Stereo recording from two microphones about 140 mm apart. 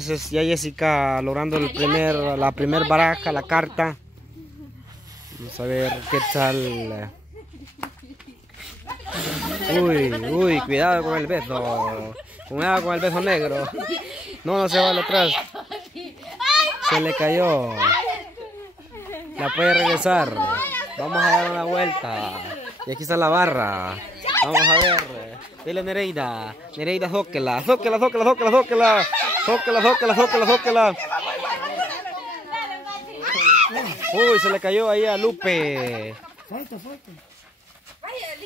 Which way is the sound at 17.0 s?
15° right (ahead or behind).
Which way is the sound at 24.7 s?
35° right (ahead or behind).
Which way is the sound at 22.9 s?
25° right (ahead or behind).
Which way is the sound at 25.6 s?
Centre (ahead or behind).